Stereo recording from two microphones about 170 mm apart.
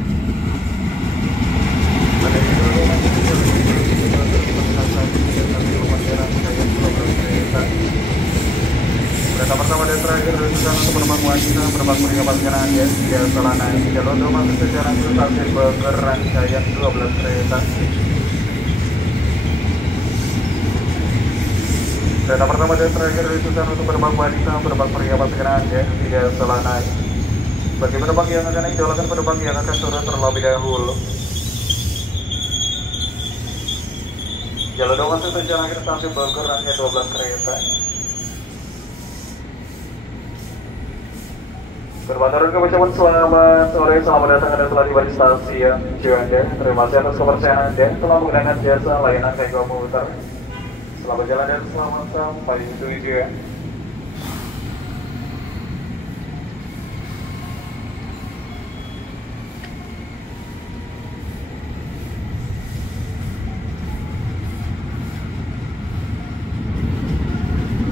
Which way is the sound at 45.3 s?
30° left (ahead or behind).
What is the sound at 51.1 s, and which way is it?
A man's voice, 50° left (ahead or behind).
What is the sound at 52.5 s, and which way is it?
A man's voice, 55° left (ahead or behind).